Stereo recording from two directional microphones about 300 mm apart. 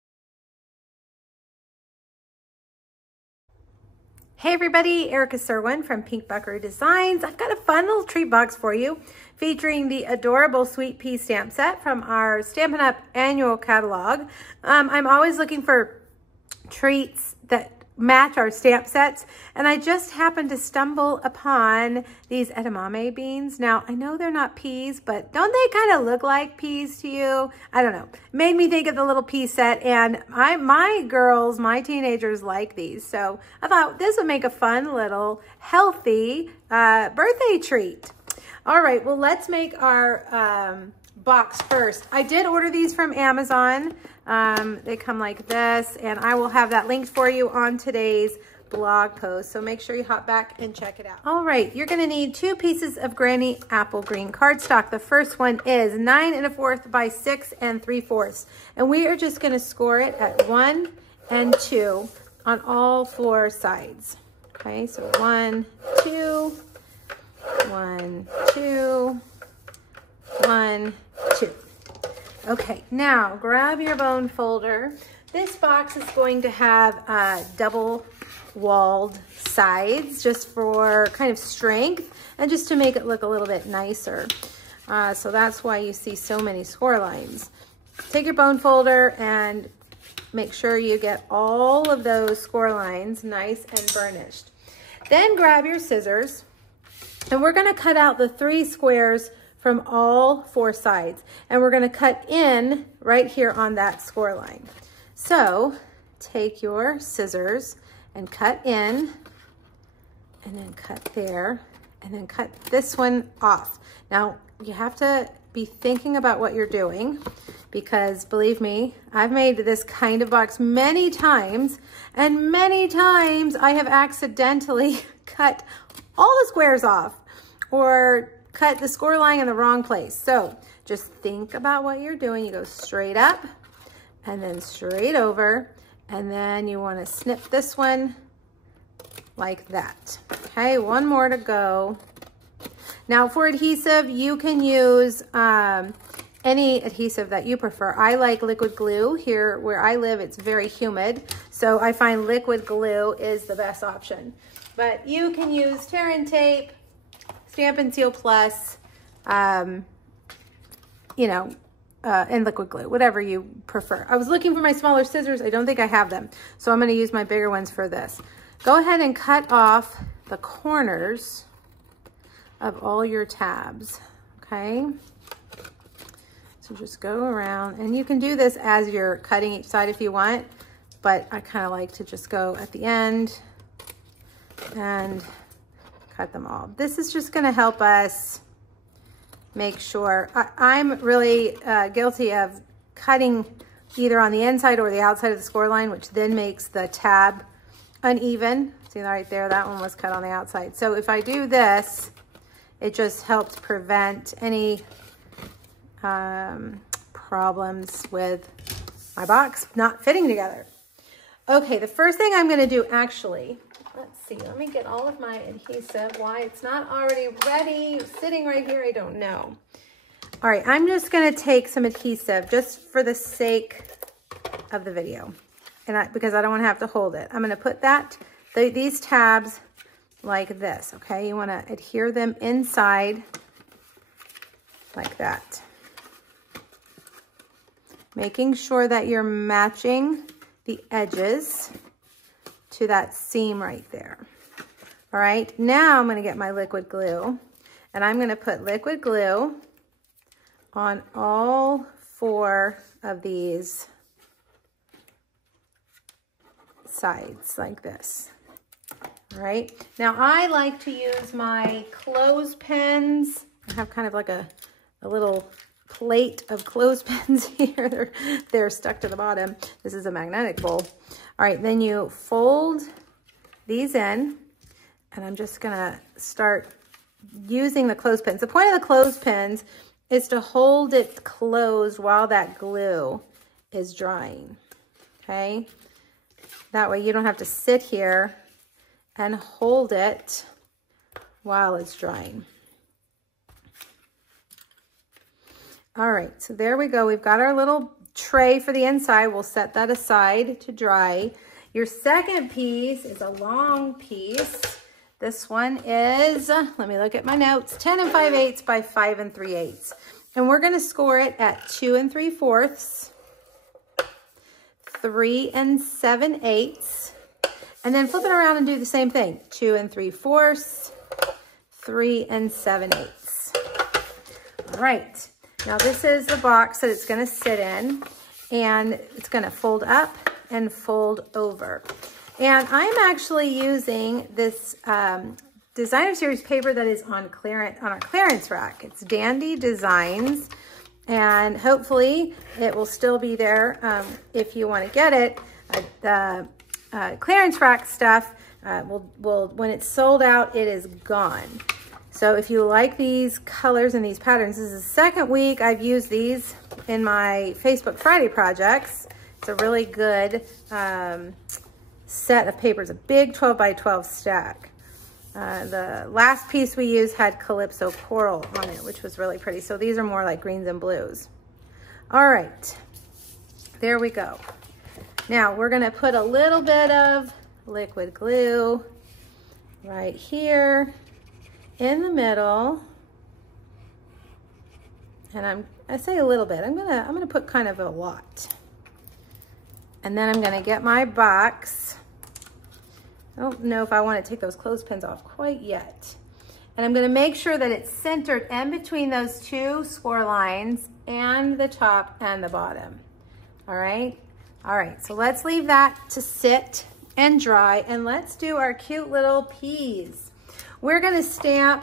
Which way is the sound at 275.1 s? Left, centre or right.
Centre.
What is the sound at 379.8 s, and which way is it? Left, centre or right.
A woman's voice, centre.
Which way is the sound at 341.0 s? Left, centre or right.
Centre.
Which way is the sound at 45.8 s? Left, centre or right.
Centre.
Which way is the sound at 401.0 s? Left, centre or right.
Centre.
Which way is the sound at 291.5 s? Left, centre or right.
Centre.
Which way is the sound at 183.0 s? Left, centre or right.
Centre.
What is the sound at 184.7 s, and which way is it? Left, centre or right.
A woman's voice, centre.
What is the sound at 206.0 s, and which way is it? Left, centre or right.
Speech, centre.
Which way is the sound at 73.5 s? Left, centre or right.
Centre.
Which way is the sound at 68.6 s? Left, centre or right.
Centre.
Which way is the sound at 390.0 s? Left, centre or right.
Centre.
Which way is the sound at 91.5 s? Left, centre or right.
Centre.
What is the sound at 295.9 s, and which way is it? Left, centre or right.
Speech, centre.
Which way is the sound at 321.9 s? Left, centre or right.
Centre.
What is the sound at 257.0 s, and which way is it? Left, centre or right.
Speech, centre.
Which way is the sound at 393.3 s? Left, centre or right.
Centre.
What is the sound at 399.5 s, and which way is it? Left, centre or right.
A woman's voice, centre.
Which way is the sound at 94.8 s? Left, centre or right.
Right.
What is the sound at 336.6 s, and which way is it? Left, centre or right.
Speech, centre.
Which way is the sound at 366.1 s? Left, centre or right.
Centre.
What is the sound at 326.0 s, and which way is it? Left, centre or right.
Speech, centre.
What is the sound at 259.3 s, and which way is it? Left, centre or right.
Speech, centre.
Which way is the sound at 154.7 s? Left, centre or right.
Right.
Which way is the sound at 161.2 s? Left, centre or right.
Centre.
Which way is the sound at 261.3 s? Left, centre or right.
Right.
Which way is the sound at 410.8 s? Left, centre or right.
Centre.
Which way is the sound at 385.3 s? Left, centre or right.
Centre.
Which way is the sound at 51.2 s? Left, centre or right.
Centre.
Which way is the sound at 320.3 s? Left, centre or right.
Centre.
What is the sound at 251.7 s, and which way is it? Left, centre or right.
A woman's voice, centre.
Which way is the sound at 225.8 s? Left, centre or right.
Centre.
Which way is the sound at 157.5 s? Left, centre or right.
Right.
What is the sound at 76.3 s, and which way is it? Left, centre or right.
Speech, right.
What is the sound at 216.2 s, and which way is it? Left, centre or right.
A woman's voice, right.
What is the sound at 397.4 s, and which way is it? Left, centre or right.
A woman's voice, centre.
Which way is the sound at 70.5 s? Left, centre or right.
Centre.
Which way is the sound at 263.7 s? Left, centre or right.
Centre.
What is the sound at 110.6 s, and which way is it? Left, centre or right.
Speech, centre.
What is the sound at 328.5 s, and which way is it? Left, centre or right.
Chopping, centre.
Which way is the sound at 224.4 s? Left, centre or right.
Centre.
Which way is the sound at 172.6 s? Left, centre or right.
Centre.